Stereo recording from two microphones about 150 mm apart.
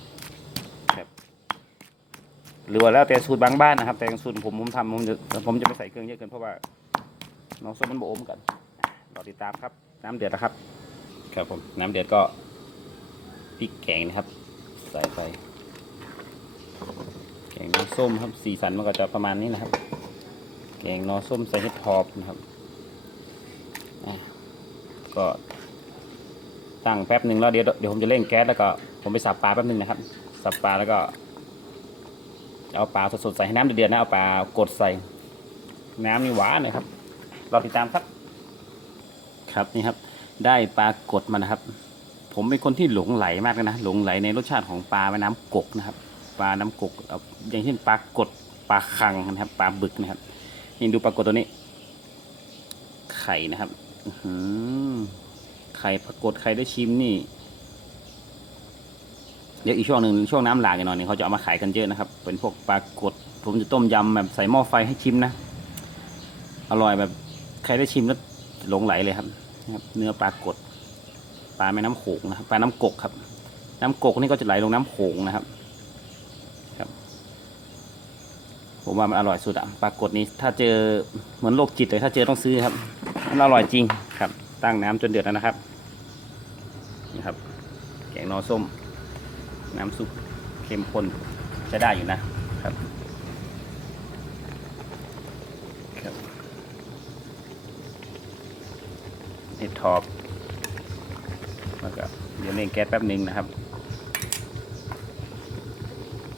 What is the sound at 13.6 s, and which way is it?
Speech, 40° left (ahead or behind).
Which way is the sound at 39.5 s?
30° right (ahead or behind).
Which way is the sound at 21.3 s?
30° left (ahead or behind).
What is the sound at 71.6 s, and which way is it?
Speech, 35° right (ahead or behind).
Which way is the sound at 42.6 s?
35° right (ahead or behind).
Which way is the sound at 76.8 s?
35° right (ahead or behind).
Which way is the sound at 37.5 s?
20° right (ahead or behind).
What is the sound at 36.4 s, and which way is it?
Speech, 40° left (ahead or behind).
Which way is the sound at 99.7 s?
5° left (ahead or behind).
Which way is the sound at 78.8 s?
25° right (ahead or behind).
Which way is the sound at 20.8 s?
30° left (ahead or behind).